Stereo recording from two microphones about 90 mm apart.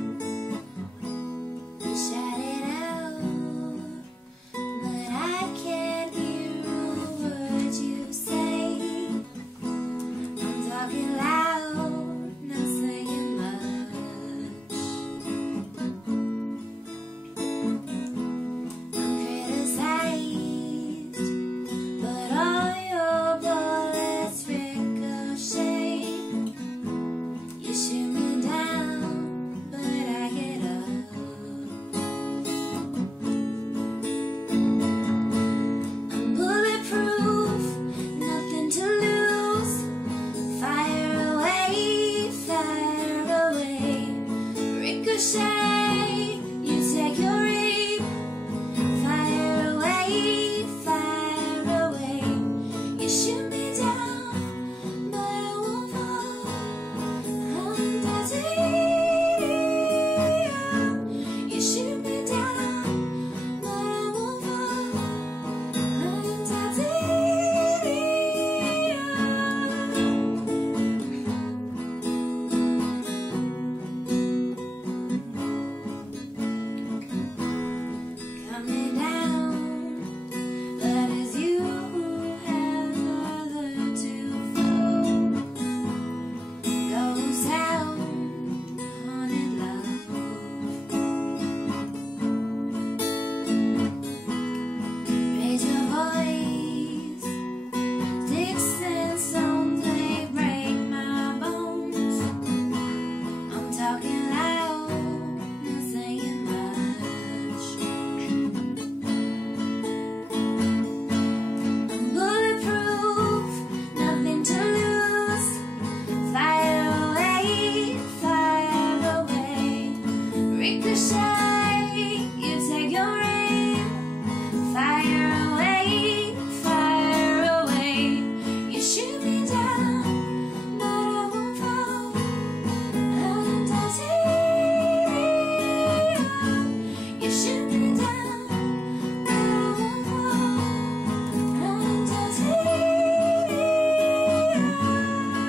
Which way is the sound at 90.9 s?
15° left (ahead or behind).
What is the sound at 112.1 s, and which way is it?
Music, 5° left (ahead or behind).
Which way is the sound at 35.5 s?
30° left (ahead or behind).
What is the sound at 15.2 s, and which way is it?
Guitar, 20° left (ahead or behind).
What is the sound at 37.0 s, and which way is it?
Music, 15° left (ahead or behind).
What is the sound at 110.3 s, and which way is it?
Music, 25° left (ahead or behind).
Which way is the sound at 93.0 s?
25° left (ahead or behind).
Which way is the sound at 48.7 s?
20° left (ahead or behind).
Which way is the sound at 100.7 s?
20° left (ahead or behind).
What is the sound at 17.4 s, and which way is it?
Music, 25° left (ahead or behind).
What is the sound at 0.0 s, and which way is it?
Guitar, 30° left (ahead or behind).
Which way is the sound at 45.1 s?
5° left (ahead or behind).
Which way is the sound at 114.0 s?
15° left (ahead or behind).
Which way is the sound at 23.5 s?
20° left (ahead or behind).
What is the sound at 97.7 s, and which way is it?
Music, 15° left (ahead or behind).